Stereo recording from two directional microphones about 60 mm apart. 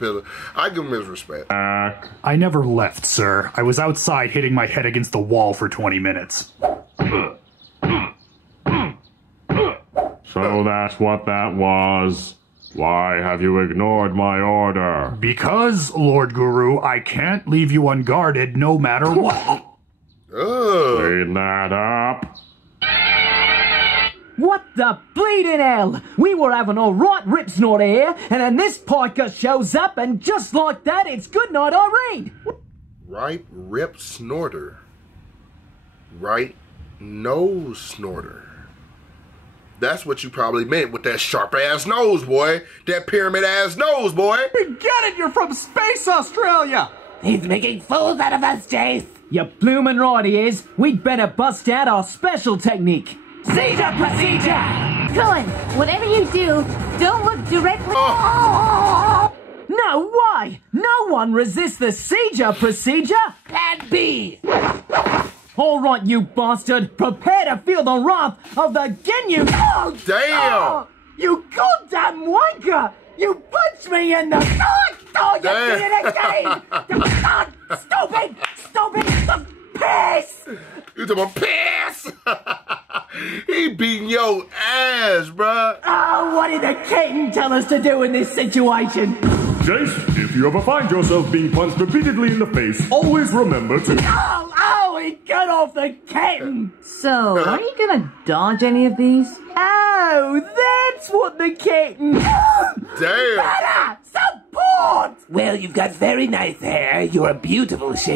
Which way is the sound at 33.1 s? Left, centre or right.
Centre.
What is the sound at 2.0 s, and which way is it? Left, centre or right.
Speech, right.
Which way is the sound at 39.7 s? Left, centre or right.
Centre.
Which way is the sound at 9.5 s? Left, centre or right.
Right.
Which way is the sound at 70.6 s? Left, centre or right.
Right.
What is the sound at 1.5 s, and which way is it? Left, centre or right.
Speech, right.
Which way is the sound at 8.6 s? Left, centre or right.
Right.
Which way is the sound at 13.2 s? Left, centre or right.
Right.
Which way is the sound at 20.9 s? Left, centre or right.
Right.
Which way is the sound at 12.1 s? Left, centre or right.
Right.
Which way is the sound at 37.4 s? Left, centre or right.
Right.